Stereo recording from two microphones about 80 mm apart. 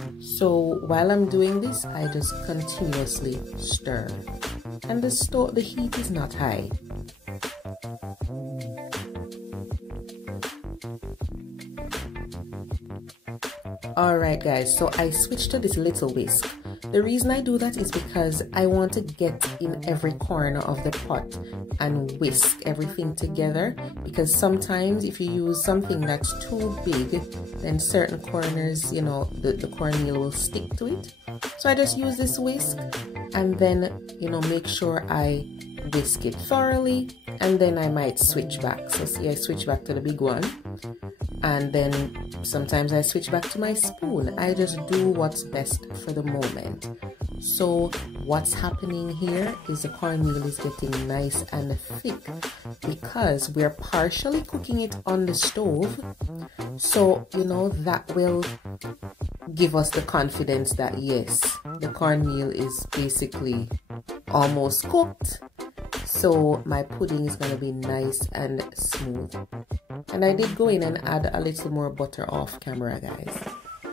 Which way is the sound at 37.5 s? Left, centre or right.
Left.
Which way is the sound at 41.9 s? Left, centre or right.
Centre.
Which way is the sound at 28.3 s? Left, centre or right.
Left.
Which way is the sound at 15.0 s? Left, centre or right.
Left.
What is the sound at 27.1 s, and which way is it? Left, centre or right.
Speech, left.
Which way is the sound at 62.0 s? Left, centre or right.
Left.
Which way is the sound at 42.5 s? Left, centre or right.
Left.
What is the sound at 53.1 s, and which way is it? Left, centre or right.
Speech, left.